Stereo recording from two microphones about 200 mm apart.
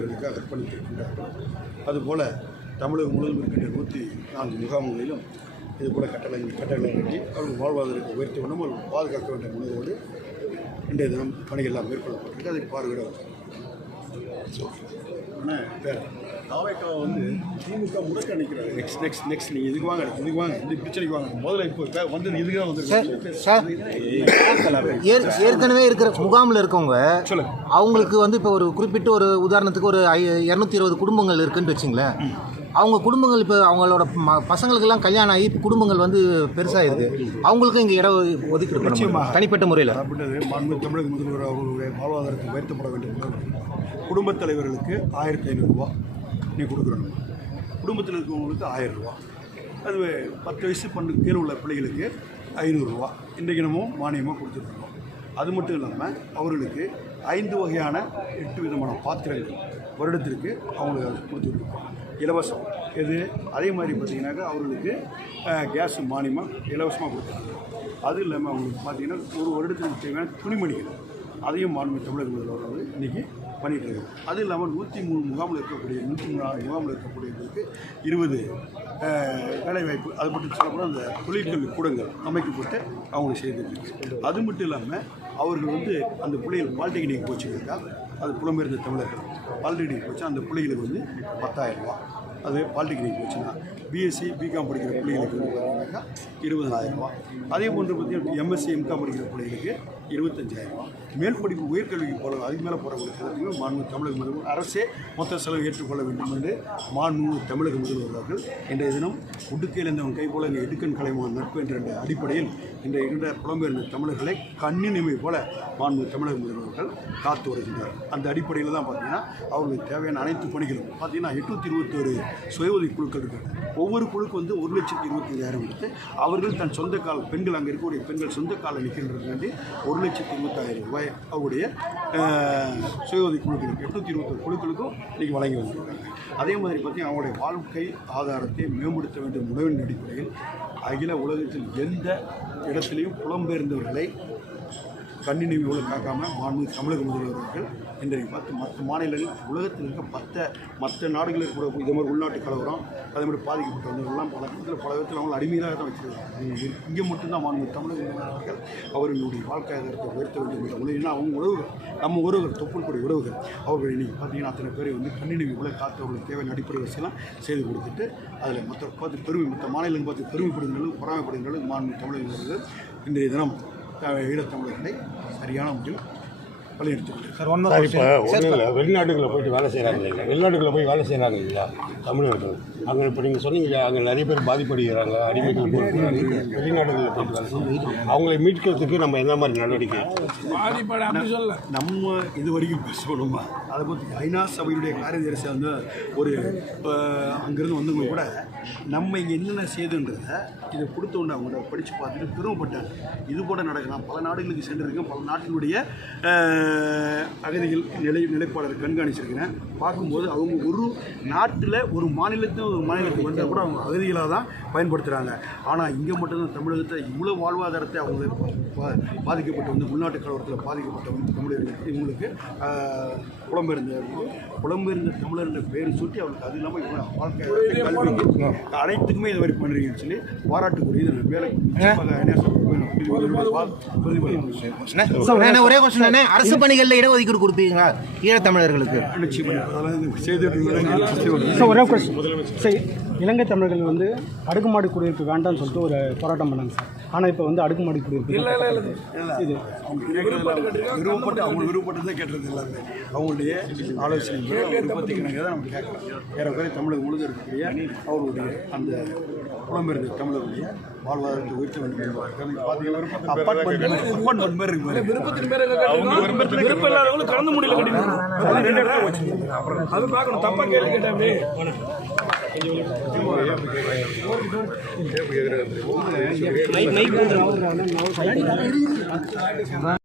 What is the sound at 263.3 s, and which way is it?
A man's voice, 5° right (ahead or behind).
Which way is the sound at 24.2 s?
45° left (ahead or behind).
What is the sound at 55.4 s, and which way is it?
A man's voice, 5° right (ahead or behind).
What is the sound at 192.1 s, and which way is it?
A man's voice, centre (ahead or behind).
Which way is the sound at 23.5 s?
30° right (ahead or behind).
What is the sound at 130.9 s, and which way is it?
A man's voice, centre (ahead or behind).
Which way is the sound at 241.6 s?
10° right (ahead or behind).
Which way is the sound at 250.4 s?
15° right (ahead or behind).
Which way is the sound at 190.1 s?
25° right (ahead or behind).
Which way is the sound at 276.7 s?
30° right (ahead or behind).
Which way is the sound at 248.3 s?
15° right (ahead or behind).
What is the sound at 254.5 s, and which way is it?
Speech, 15° right (ahead or behind).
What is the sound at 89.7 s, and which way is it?
A man's voice, centre (ahead or behind).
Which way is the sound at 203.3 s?
Centre (ahead or behind).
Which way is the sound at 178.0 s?
40° left (ahead or behind).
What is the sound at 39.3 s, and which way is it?
A man's voice, 35° right (ahead or behind).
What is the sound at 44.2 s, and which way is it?
Speech, 5° right (ahead or behind).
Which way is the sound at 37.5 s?
40° right (ahead or behind).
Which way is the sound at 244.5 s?
15° right (ahead or behind).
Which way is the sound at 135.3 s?
Centre (ahead or behind).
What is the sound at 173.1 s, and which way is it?
A man's voice, centre (ahead or behind).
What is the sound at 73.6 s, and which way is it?
A man's voice, 5° right (ahead or behind).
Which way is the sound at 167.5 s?
5° right (ahead or behind).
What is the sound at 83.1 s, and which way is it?
A man's voice, centre (ahead or behind).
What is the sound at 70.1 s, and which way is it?
A man's voice, 10° right (ahead or behind).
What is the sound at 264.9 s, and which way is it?
A man's voice, 15° right (ahead or behind).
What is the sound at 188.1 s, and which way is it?
Speech, 30° left (ahead or behind).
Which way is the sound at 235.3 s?
40° right (ahead or behind).